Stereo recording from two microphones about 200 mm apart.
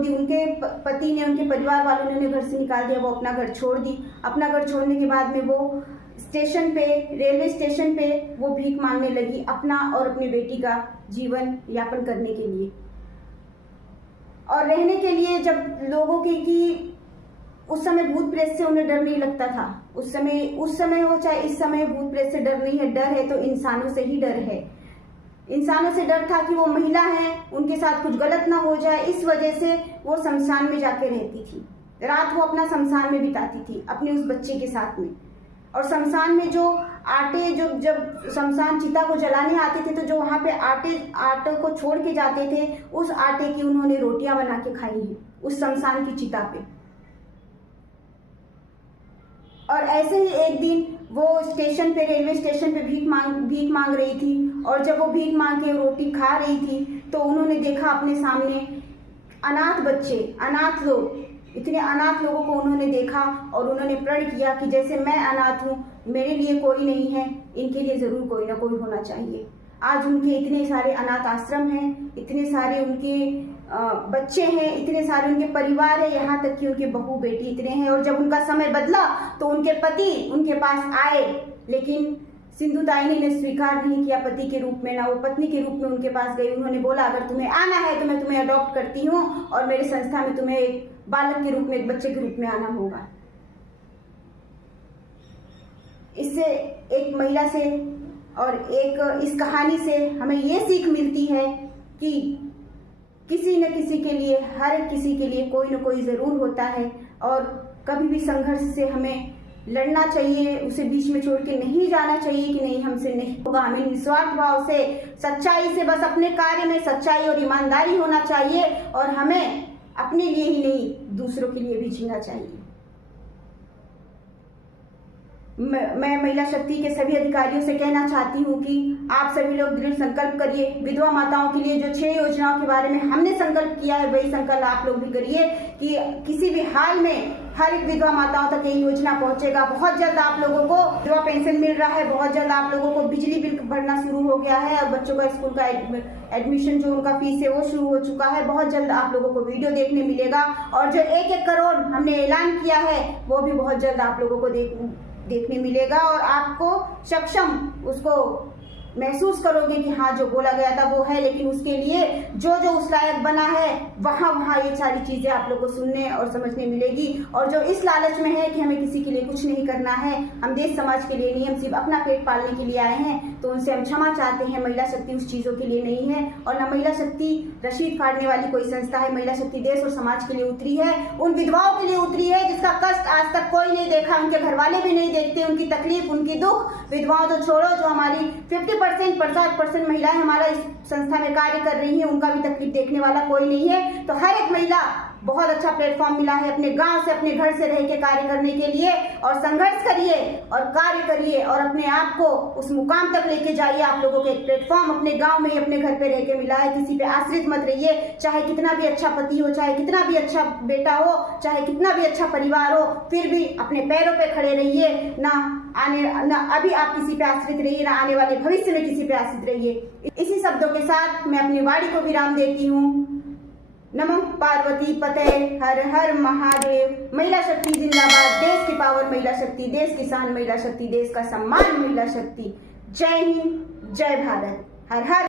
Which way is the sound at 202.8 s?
15° right (ahead or behind).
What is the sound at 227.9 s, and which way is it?
Speech, centre (ahead or behind).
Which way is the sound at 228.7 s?
15° right (ahead or behind).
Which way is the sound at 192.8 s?
15° right (ahead or behind).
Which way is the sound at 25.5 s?
15° right (ahead or behind).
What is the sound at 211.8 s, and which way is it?
A woman's voice, 15° right (ahead or behind).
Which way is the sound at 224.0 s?
15° right (ahead or behind).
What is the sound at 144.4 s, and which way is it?
A woman's voice, 15° right (ahead or behind).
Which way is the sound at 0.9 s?
15° right (ahead or behind).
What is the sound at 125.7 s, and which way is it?
A woman's voice, 10° right (ahead or behind).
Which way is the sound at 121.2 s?
15° right (ahead or behind).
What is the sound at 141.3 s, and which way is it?
A woman's voice, 10° right (ahead or behind).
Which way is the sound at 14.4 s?
15° right (ahead or behind).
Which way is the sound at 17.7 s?
15° right (ahead or behind).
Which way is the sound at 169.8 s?
15° right (ahead or behind).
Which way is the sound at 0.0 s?
15° right (ahead or behind).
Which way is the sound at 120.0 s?
15° right (ahead or behind).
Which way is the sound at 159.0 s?
15° right (ahead or behind).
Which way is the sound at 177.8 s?
15° right (ahead or behind).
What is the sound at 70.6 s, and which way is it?
A woman's voice, 15° right (ahead or behind).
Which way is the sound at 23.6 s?
15° right (ahead or behind).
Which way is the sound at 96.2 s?
15° right (ahead or behind).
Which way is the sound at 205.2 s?
15° right (ahead or behind).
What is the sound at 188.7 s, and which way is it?
A woman's voice, 15° right (ahead or behind).